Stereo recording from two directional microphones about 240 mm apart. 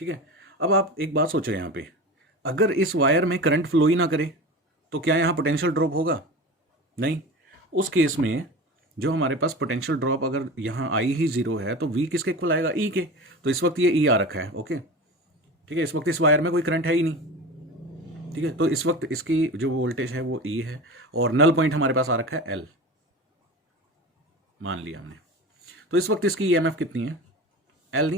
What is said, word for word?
ठीक है। अब आप एक बात सोचो यहाँ पे, अगर इस वायर में करंट फ्लो ही ना करे तो क्या यहाँ पोटेंशियल ड्रॉप होगा? नहीं। उस केस में जो हमारे पास पोटेंशियल ड्रॉप अगर यहाँ आई ही जीरो है तो वी किसके इक्वल आएगा? ई के। तो इस वक्त ये ई आ रखा है, ओके ठीक है। इस वक्त इस वायर में कोई करंट है ही नहीं, ठीक है। तो इस वक्त इसकी जो वोल्टेज है वो ई है और नल पॉइंट हमारे पास आ रखा है एल, मान लिया हमने। तो इस वक्त इसकी ईएमएफ कितनी है? एल नहीं,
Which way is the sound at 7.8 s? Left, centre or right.
Right.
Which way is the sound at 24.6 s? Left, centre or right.
Right.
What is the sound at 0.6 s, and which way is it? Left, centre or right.
Speech, right.